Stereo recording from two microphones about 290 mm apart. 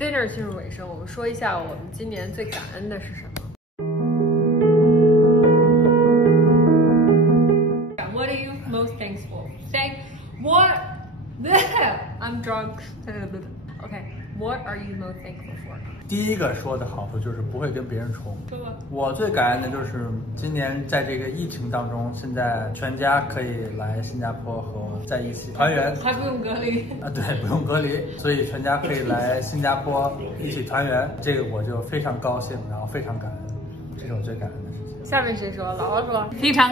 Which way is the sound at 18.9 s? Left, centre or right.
Centre.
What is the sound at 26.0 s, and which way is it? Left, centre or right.
A man's voice, right.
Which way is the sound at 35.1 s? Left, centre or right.
Centre.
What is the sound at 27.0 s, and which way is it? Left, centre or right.
A man's voice, centre.